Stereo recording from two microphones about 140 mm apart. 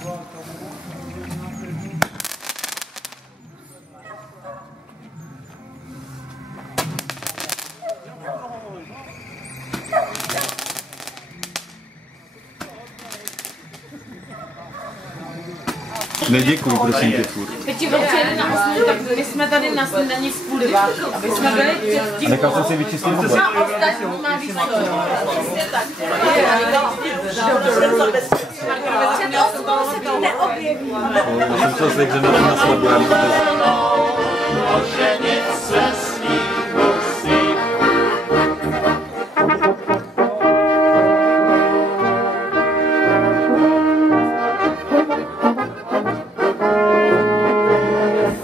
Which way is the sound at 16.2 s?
Centre (ahead or behind).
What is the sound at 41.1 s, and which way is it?
Brass instrument, 10° left (ahead or behind).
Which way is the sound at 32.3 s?
Centre (ahead or behind).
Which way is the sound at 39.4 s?
5° left (ahead or behind).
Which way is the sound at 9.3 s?
Centre (ahead or behind).